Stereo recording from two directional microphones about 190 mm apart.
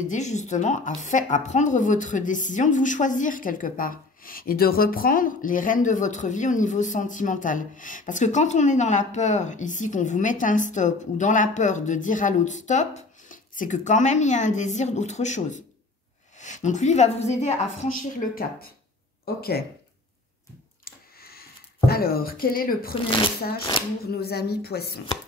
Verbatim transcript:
aider justement à, faire, à prendre votre décision de vous choisir quelque part et de reprendre les rênes de votre vie au niveau sentimental. Parce que quand on est dans la peur, ici, qu'on vous mette un stop ou dans la peur de dire à l'autre stop, c'est que quand même, il y a un désir d'autre chose. Donc, lui, il va vous aider à franchir le cap. Ok. Alors, quel est le premier message pour nos amis poissons?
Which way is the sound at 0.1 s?
40° left (ahead or behind).